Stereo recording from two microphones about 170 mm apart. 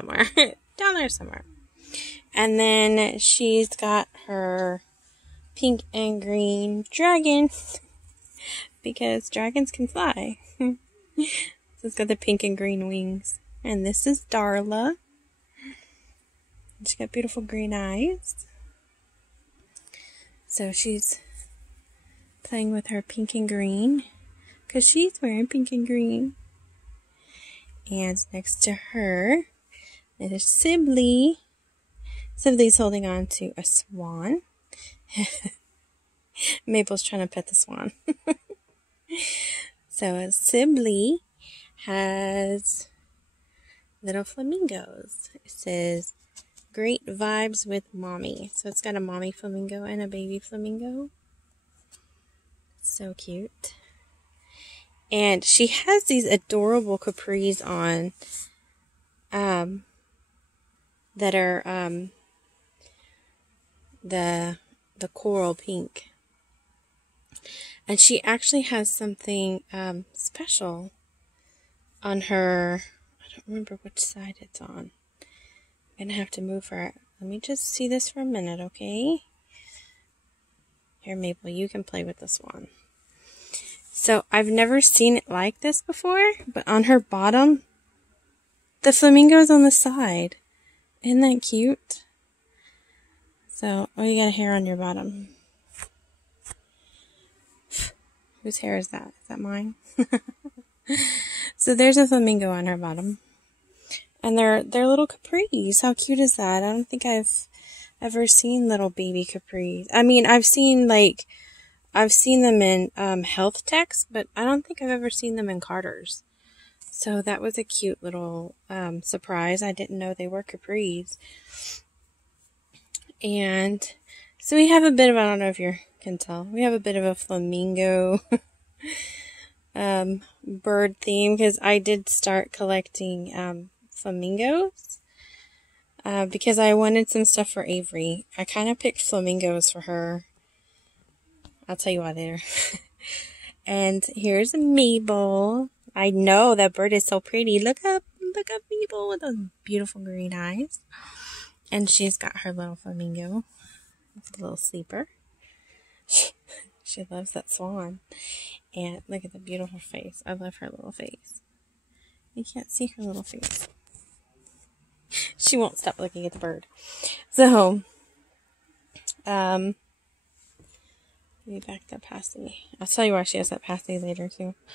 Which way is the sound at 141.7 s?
Centre (ahead or behind).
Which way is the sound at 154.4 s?
15° right (ahead or behind).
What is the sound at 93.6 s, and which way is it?
Speech, 35° left (ahead or behind).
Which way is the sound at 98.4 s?
20° left (ahead or behind).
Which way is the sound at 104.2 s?
5° left (ahead or behind).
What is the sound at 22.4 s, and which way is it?
Speech, 10° left (ahead or behind).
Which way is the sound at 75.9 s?
Centre (ahead or behind).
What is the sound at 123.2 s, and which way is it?
Speech, centre (ahead or behind).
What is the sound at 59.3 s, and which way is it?
Speech, 5° right (ahead or behind).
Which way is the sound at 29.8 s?
5° right (ahead or behind).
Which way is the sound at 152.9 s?
10° right (ahead or behind).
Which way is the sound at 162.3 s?
10° right (ahead or behind).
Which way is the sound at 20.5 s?
15° left (ahead or behind).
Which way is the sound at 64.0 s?
5° right (ahead or behind).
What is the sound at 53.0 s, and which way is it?
Speech, centre (ahead or behind).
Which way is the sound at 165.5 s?
5° right (ahead or behind).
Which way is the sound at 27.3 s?
5° left (ahead or behind).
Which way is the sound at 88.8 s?
20° left (ahead or behind).